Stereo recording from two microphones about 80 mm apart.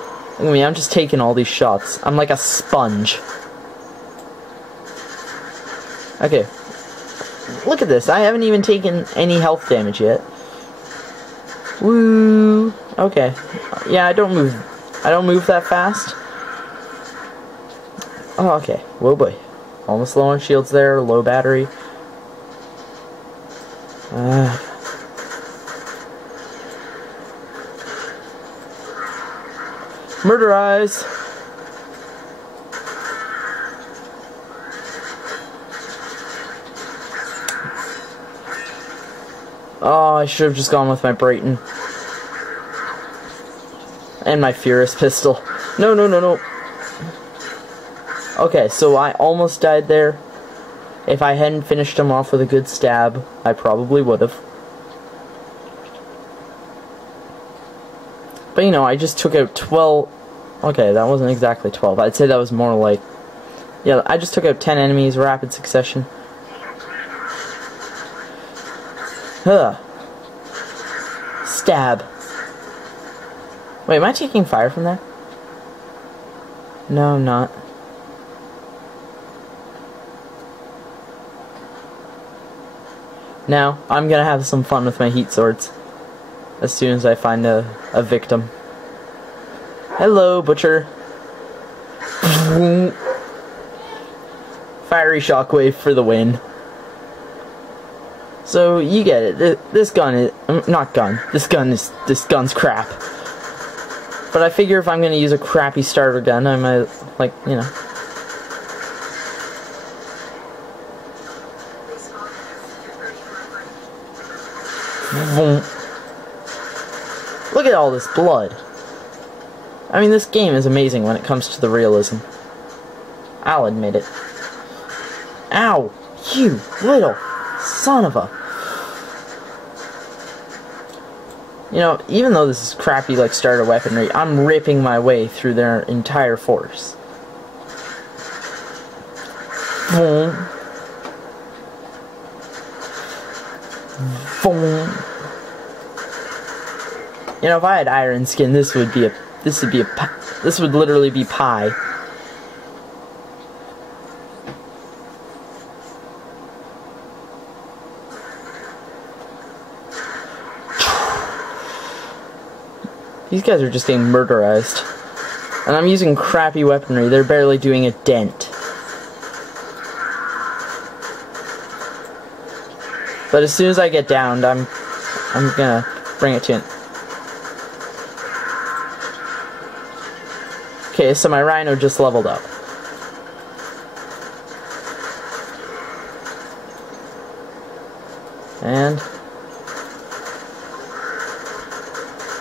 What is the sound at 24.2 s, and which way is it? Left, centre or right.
Speech, centre.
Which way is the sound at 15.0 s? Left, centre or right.
Centre.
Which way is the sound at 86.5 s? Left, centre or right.
Centre.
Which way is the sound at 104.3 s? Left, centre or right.
Centre.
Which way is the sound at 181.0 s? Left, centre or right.
Centre.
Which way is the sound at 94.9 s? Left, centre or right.
Centre.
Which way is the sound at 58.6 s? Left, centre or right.
Centre.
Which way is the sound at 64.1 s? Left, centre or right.
Centre.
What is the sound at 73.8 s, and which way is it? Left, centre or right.
Speech, centre.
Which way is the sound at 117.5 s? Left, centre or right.
Centre.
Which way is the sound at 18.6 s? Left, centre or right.
Centre.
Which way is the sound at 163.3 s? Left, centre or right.
Centre.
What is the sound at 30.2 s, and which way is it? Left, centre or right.
Speech, centre.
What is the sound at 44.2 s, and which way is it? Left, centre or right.
Speech, centre.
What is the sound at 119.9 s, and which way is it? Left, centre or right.
Speech, centre.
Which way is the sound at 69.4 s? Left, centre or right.
Centre.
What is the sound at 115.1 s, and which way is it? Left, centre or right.
Speech, centre.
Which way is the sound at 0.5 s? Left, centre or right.
Centre.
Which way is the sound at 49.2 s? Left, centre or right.
Right.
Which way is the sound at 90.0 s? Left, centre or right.
Centre.